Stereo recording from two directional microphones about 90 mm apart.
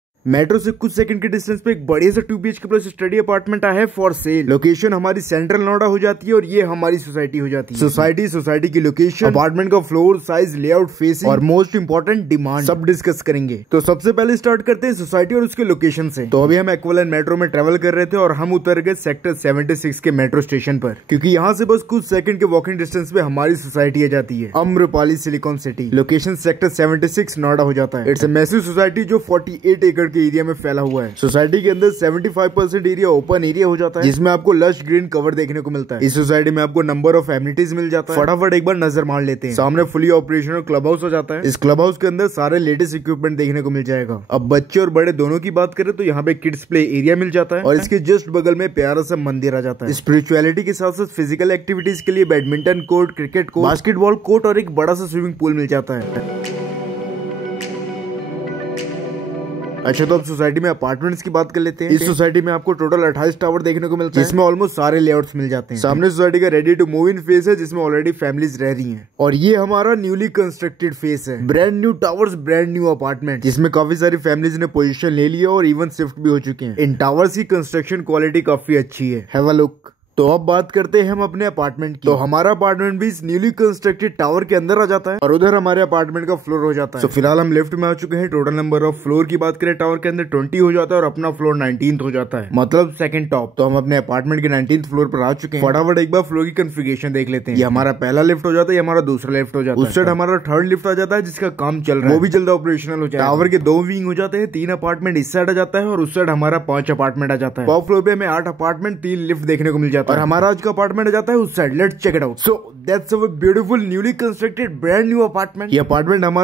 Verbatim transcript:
Metro से कुछ second के डिस्टेंस पे एक बढ़िया सा टू बी एच के प्लस स्टडी अपार्टमेंट है फॉर सेल। लोकेशन हमारी सेंट्रल नोएडा हो जाती है और ये हमारी सोसाइटी हो जाती है। सोसाइटी सोसाइटी की लोकेशन, अपार्टमेंट का फ्लोर साइज, लेआउट, फेसिंग और मोस्ट इंपोर्टेंट डिमांड सब डिस्कस करेंगे। तो सबसे पहले स्टार्ट करते हैं सोसाइटी और उसके लोकेशन से। तो अभी हम एक्वालाइन मेट्रो में ट्रेवल कर रहे थे और हम उतर गए सेक्टर सेवेंटी सिक्स के मेट्रो स्टेशन पर, क्योंकि यहाँ से बस कुछ सेकंड के वॉकिंग डिस्टेंस पे हमारी सोसाइटी आ जाती है, Amrapali silicon city. Location sector seventy six Noida हो जाता है। इट्स ए मैसिव सोसाइटी जो अड़तालीस एकड़ के एरिया में फैला हुआ है। सोसाइटी के अंदर पचहत्तर परसेंट एरिया ओपन एरिया हो जाता है, जिसमें आपको लश ग्रीन कवर देखने को मिलता है। इस सोसाइटी में आपको नंबर ऑफ एमिनिटीज मिल जाता है। फटाफट एक बार नजर मार लेते हैं। सामने फुली ऑपरेशनल क्लब हाउस हो जाता है। इस क्लब हाउस के अंदर सारे लेटेस्ट इक्विपमेंट देखने को मिल जाएगा। अब बच्चे और बड़े दोनों की बात करें तो यहाँ पे किड्स प्ले एरिया मिल जाता है और इसके जस्ट बगल में प्यारा सा मंदिर आ जाता है। स्पिरिचुअलिटी के साथ साथ फिजिकल एक्टिविटीज के लिए badminton court, cricket court, basketball court और एक बड़ा सा स्विमिंग पूल मिल जाता है। अच्छा, तो अब सोसाइटी में अपार्टमेंट्स की बात कर लेते हैं। इस सोसाइटी में आपको टोटल अट्ठाईस टावर देखने को मिलता है, जिसमें ऑलमोस्ट सारे लेआउट्स मिल जाते हैं। सामने सोसाइटी का ready to move in face है, जिसमें ऑलरेडी फैमिलीज रह रही हैं। और ये हमारा न्यूली कंस्ट्रक्टेड फेस है। Brand new towers, brand new apartment, जिसमें काफी सारी फैमिलीज ने पोजीशन ले लिया और इवन शिफ्ट भी हो चुके हैं। इन टावर्स की कंस्ट्रक्शन क्वालिटी काफी अच्छी है। Have a look. तो अब बात करते हैं हम अपने अपार्टमेंट की। तो हमारा अपार्टमेंट भी इस न्यूली कंस्ट्रक्टेड टावर के अंदर आ जाता है और उधर हमारे अपार्टमेंट का फ्लोर हो जाता है। तो फिलहाल हम लिफ्ट में आ चुके हैं। टोटल नंबर ऑफ फ्लोर की बात करें टावर के अंदर बीस हो जाता है और अपना फ्लोर नाइनटीन्थ हो जाता है, मतलब सेकंड टॉप। तो हम अपने अपार्टमेंट के नाइनटीन्थ फ्लोर पर आ चुके हैं। फटाफट एक बार फ्लोर की कॉन्फ़िगरेशन देख लेते हैं। ये हमारा पहला लिफ्ट हो जाता है, ये हमारा दूसरा लिफ्ट हो जाता है। उस साइड हमारा थर्ड लिफ्ट आ जाता है जिसका काम चल रहा है, वो भी जल्द ऑपरेशनल हो जाता है। टावर के दो विंग हो जाते हैं, तीन अपार्टमेंट इस साइड आ जाता है और उस साइड हमारा पांच अपार्टमेंट आ जाता है। टॉप फ्लोर पे हमें आठ अपार्टमेंट, तीन लिफ्ट देखने को मिल जाता है और हमारा आज का अपार्टमेंट आ जाता है उस side. Let's check it out. So that's a beautiful newly constructed brand new apartment. ये अपार्टमेंट हमारा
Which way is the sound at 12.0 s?
30° right (ahead or behind).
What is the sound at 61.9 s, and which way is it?
Speech, 60° right (ahead or behind).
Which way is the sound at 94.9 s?
45° right (ahead or behind).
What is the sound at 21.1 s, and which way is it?
Speech, 55° right (ahead or behind).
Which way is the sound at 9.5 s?
20° right (ahead or behind).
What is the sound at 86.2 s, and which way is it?
Speech, 35° right (ahead or behind).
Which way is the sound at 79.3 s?
60° right (ahead or behind).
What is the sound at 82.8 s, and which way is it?
Speech, 25° right (ahead or behind).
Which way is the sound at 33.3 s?
50° right (ahead or behind).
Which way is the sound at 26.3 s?
40° right (ahead or behind).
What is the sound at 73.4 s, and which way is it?
A man's voice, 55° right (ahead or behind).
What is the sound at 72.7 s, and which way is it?
A man's voice, 45° right (ahead or behind).